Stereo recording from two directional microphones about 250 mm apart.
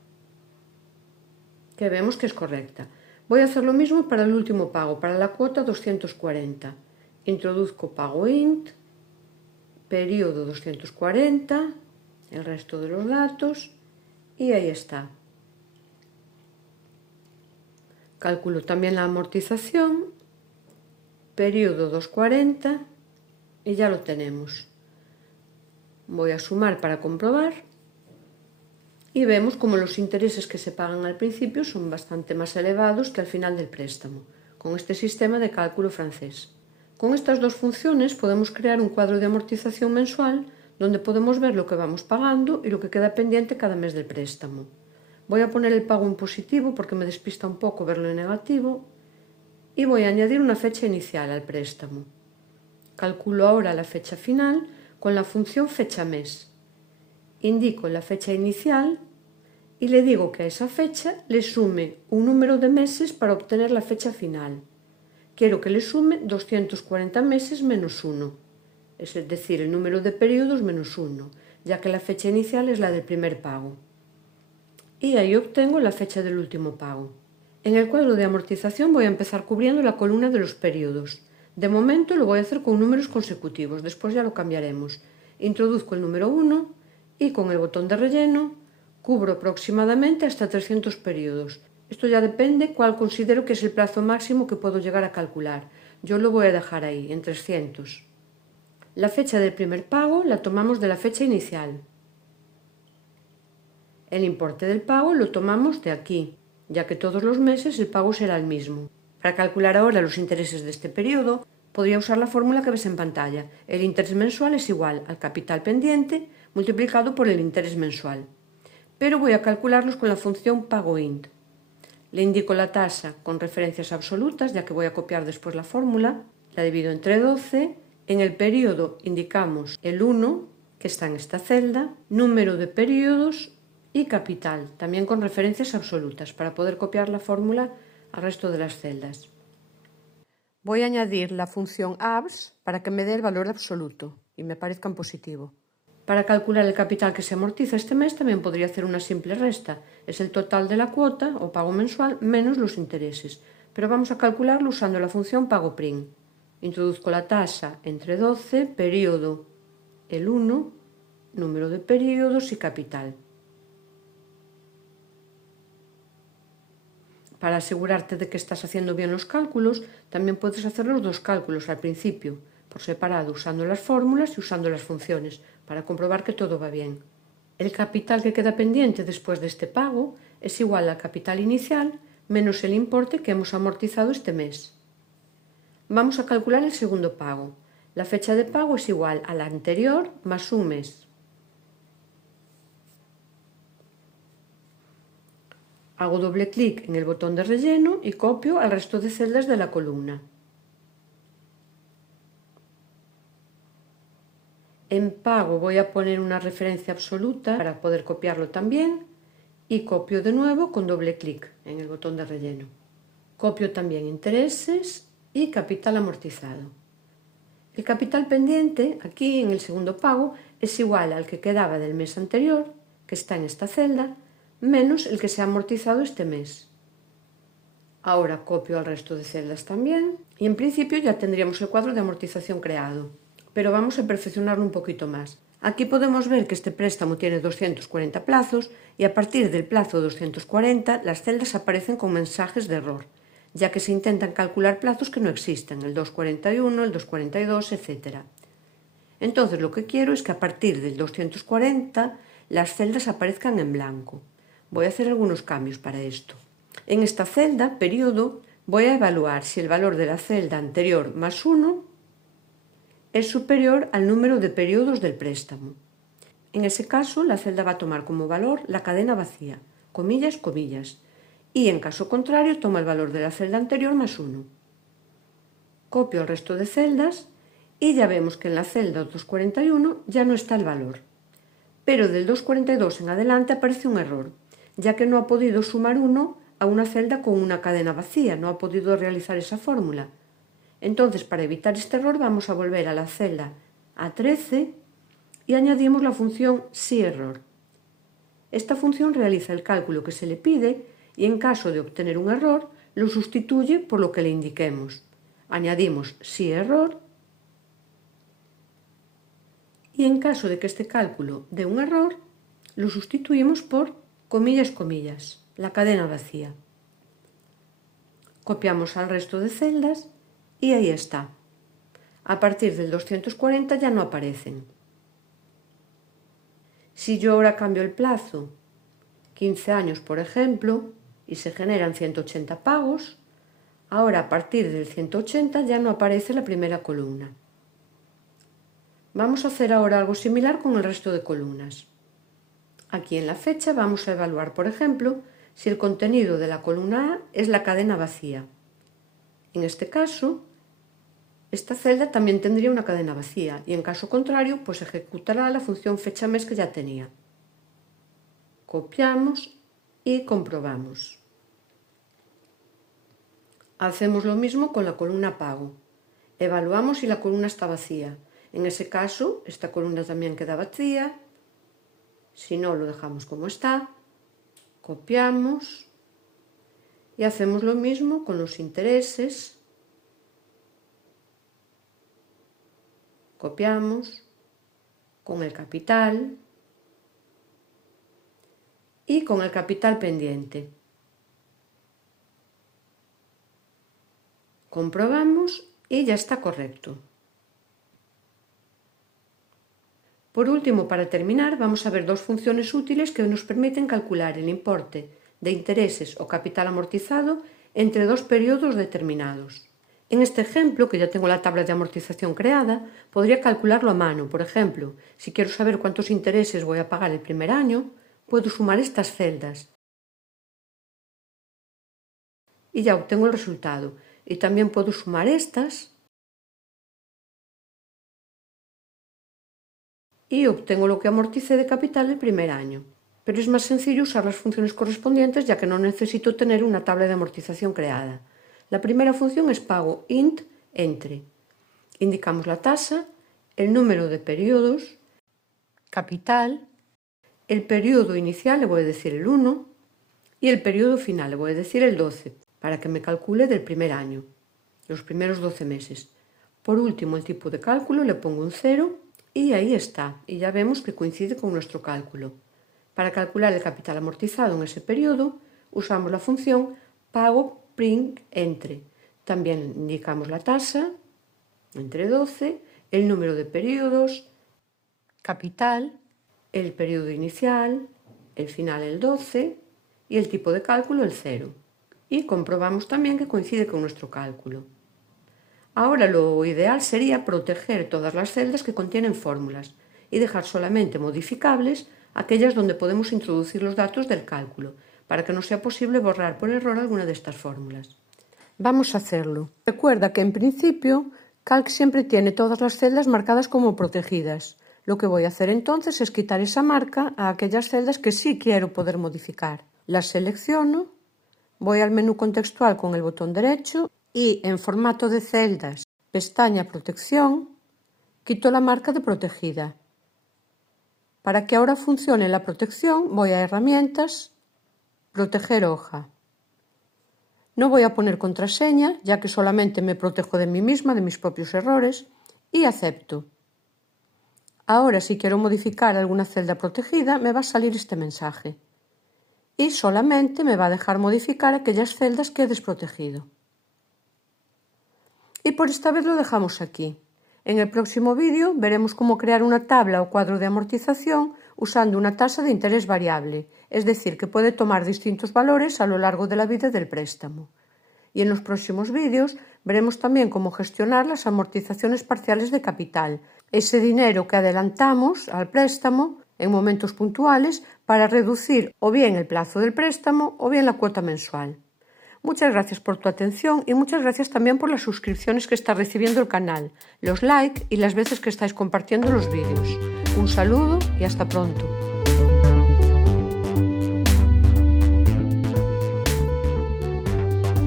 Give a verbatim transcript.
que vemos que es correcta. Voy a hacer lo mismo para el último pago, para la cuota doscientos cuarenta. Introduzco pago int, periodo doscientos cuarenta, el resto de los datos y ahí está. Calculo también la amortización, periodo doscientos cuarenta y ya lo tenemos. Voy a sumar para comprobar y vemos como los intereses que se pagan al principio son bastante más elevados que al final del préstamo, con este sistema de cálculo francés. Con estas dos funciones podemos crear un cuadro de amortización mensual donde podemos ver lo que vamos pagando y lo que queda pendiente cada mes del préstamo. Voy a poner el pago en positivo porque me despista un poco verlo en negativo y voy a añadir una fecha inicial al préstamo. Calculo ahora la fecha final con la función fecha mes. Indico la fecha inicial y le digo que a esa fecha le sume un número de meses para obtener la fecha final. Quiero que le sume doscientos cuarenta meses menos uno, es decir, el número de periodos menos uno, ya que la fecha inicial es la del primer pago. Y ahí obtengo la fecha del último pago. En el cuadro de amortización voy a empezar cubriendo la columna de los periodos. De momento lo voy a hacer con números consecutivos, después ya lo cambiaremos. Introduzco el número uno y con el botón de relleno cubro aproximadamente hasta trescientos periodos. Esto ya depende cuál considero que es el plazo máximo que puedo llegar a calcular. Yo lo voy a dejar ahí, en trescientos. La fecha del primer pago la tomamos de la fecha inicial. El importe del pago lo tomamos de aquí, ya que todos los meses el pago será el mismo. Para calcular ahora los intereses de este periodo, podría usar la fórmula que ves en pantalla. El interés mensual es igual al capital pendiente multiplicado por el interés mensual. Pero voy a calcularlos con la función pago int. Le indico la tasa con referencias absolutas, ya que voy a copiar después la fórmula. La divido entre doce. En el periodo indicamos el uno, que está en esta celda, número de periodos y capital, también con referencias absolutas, para poder copiar la fórmula al resto de las celdas. Voy a añadir la función abs para que me dé el valor absoluto y me parezca en positivo. Para calcular el capital que se amortiza este mes también podría hacer una simple resta. Es el total de la cuota o pago mensual menos los intereses, pero vamos a calcularlo usando la función pago prim. Introduzco la tasa entre doce, periodo el uno, número de periodos y capital. Para asegurarte de que estás haciendo bien los cálculos, también puedes hacer los dos cálculos al principio, por separado, usando las fórmulas y usando las funciones, para comprobar que todo va bien. El capital que queda pendiente después de este pago es igual al capital inicial menos el importe que hemos amortizado este mes. Vamos a calcular el segundo pago. La fecha de pago es igual a la anterior más un mes. Hago doble clic en el botón de relleno y copio al resto de celdas de la columna. En pago voy a poner una referencia absoluta para poder copiarlo también y copio de nuevo con doble clic en el botón de relleno. Copio también intereses y capital amortizado. El capital pendiente, aquí en el segundo pago, es igual al que quedaba del mes anterior, que está en esta celda, menos el que se ha amortizado este mes. Ahora copio al resto de celdas también y en principio ya tendríamos el cuadro de amortización creado, pero vamos a perfeccionarlo un poquito más. Aquí podemos ver que este préstamo tiene doscientos cuarenta plazos y a partir del plazo doscientos cuarenta las celdas aparecen con mensajes de error, ya que se intentan calcular plazos que no existen, el doscientos cuarenta y uno, el doscientos cuarenta y dos, etcétera. Entonces lo que quiero es que a partir del doscientos cuarenta las celdas aparezcan en blanco. Voy a hacer algunos cambios para esto. En esta celda, periodo, voy a evaluar si el valor de la celda anterior más uno es superior al número de periodos del préstamo. En ese caso, la celda va a tomar como valor la cadena vacía, comillas, comillas, y en caso contrario toma el valor de la celda anterior más uno. Copio el resto de celdas y ya vemos que en la celda doscientos cuarenta y uno ya no está el valor, pero del doscientos cuarenta y dos en adelante aparece un error, ya que no ha podido sumar uno a una celda con una cadena vacía, no ha podido realizar esa fórmula. Entonces, para evitar este error, vamos a volver a la celda A trece y añadimos la función SIERROR. Esta función realiza el cálculo que se le pide y en caso de obtener un error, lo sustituye por lo que le indiquemos. Añadimos si error y en caso de que este cálculo dé un error, lo sustituimos por comillas, comillas, la cadena vacía. Copiamos al resto de celdas y ahí está. A partir del doscientos cuarenta ya no aparecen. Si yo ahora cambio el plazo, quince años por ejemplo, y se generan ciento ochenta pagos, ahora a partir del ciento ochenta ya no aparece la primera columna. Vamos a hacer ahora algo similar con el resto de columnas. Aquí en la fecha vamos a evaluar, por ejemplo, si el contenido de la columna A es la cadena vacía. En este caso, esta celda también tendría una cadena vacía y en caso contrario, pues ejecutará la función fecha-mes que ya tenía. Copiamos y comprobamos. Hacemos lo mismo con la columna pago. Evaluamos si la columna está vacía. En ese caso, esta columna también queda vacía. Si no, lo dejamos como está. Copiamos y hacemos lo mismo con los intereses. Copiamos con el capital y con el capital pendiente. Comprobamos y ya está correcto. Por último, para terminar, vamos a ver dos funciones útiles que nos permiten calcular el importe de intereses o capital amortizado entre dos periodos determinados. En este ejemplo, que ya tengo la tabla de amortización creada, podría calcularlo a mano. Por ejemplo, si quiero saber cuántos intereses voy a pagar el primer año, puedo sumar estas celdas y ya obtengo el resultado. Y también puedo sumar estas y obtengo lo que amorticé de capital el primer año. Pero es más sencillo usar las funciones correspondientes ya que no necesito tener una tabla de amortización creada. La primera función es pago int entre. Indicamos la tasa, el número de periodos, capital, el periodo inicial le voy a decir el uno y el periodo final le voy a decir el doce para que me calcule del primer año, los primeros doce meses. Por último, el tipo de cálculo le pongo un cero y ahí está, y ya vemos que coincide con nuestro cálculo. Para calcular el capital amortizado en ese periodo, usamos la función pago print entre. También indicamos la tasa, entre doce, el número de periodos, capital, el periodo inicial, el final el doce y el tipo de cálculo el cero. Y comprobamos también que coincide con nuestro cálculo. Ahora lo ideal sería proteger todas las celdas que contienen fórmulas y dejar solamente modificables aquellas donde podemos introducir los datos del cálculo, para que no sea posible borrar por error alguna de estas fórmulas. Vamos a hacerlo. Recuerda que en principio Calc siempre tiene todas las celdas marcadas como protegidas. Lo que voy a hacer entonces es quitar esa marca a aquellas celdas que sí quiero poder modificar. Las selecciono, voy al menú contextual con el botón derecho y en formato de celdas, pestaña protección, quito la marca de protegida. Para que ahora funcione la protección voy a herramientas, proteger hoja. No voy a poner contraseña ya que solamente me protejo de mí misma, de mis propios errores y acepto. Ahora si quiero modificar alguna celda protegida me va a salir este mensaje y solamente me va a dejar modificar aquellas celdas que he desprotegido. Y por esta vez lo dejamos aquí. En el próximo vídeo veremos cómo crear una tabla o cuadro de amortización usando una tasa de interés variable, es decir, que puede tomar distintos valores a lo largo de la vida del préstamo. Y en los próximos vídeos veremos también cómo gestionar las amortizaciones parciales de capital, ese dinero que adelantamos al préstamo en momentos puntuales para reducir o bien el plazo del préstamo o bien la cuota mensual. Muchas gracias por tu atención y muchas gracias también por las suscripciones que está recibiendo el canal, los likes y las veces que estáis compartiendo los vídeos. Un saludo y hasta pronto.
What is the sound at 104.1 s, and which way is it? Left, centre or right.
Speech, right.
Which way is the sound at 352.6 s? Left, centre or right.
Right.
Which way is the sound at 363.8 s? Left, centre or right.
Right.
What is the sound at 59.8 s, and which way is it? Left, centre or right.
Speech, right.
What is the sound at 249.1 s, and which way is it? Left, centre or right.
Speech, right.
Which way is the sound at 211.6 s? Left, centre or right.
Right.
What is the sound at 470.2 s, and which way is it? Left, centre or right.
Speech, right.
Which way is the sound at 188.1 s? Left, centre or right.
Right.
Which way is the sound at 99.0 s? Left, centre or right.
Right.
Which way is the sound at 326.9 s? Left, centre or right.
Right.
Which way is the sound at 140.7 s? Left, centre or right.
Centre.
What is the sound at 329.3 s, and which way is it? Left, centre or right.
Speech, right.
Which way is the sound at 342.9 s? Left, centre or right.
Right.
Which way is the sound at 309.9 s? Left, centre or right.
Right.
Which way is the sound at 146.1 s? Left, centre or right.
Right.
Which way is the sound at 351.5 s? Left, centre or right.
Right.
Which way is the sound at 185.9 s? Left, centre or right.
Right.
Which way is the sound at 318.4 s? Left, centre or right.
Right.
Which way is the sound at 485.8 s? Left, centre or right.
Right.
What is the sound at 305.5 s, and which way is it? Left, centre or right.
Duck, right.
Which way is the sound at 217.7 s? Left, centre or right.
Right.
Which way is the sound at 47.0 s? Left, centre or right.
Right.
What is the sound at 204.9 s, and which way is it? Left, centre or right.
Speech, right.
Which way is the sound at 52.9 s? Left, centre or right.
Right.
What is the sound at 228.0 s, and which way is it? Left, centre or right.
Speech, right.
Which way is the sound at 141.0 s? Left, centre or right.
Centre.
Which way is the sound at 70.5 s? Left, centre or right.
Right.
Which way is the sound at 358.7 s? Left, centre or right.
Right.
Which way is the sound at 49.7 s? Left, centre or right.
Right.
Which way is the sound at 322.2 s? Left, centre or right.
Right.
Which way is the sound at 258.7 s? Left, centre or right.
Right.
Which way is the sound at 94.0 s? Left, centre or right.
Right.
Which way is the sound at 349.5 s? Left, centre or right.
Right.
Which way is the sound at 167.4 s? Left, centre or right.
Right.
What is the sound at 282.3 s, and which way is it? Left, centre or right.
Speech, right.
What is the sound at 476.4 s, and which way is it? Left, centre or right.
Speech, right.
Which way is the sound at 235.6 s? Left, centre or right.
Right.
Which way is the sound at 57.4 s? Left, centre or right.
Right.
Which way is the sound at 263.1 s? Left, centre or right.
Right.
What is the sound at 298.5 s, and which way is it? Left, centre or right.
Speech, right.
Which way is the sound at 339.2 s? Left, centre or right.
Right.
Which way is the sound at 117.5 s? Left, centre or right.
Right.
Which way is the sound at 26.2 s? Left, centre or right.
Right.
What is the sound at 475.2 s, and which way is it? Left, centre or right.
Speech, centre.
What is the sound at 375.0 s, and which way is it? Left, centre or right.
Speech, right.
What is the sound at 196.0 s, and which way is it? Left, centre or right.
Speech, right.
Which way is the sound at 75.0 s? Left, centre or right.
Right.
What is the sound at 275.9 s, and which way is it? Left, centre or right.
Speech, right.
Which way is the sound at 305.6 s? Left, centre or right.
Right.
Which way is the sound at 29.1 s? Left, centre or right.
Right.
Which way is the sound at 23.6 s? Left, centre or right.
Right.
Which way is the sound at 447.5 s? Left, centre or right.
Right.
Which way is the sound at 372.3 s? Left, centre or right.
Right.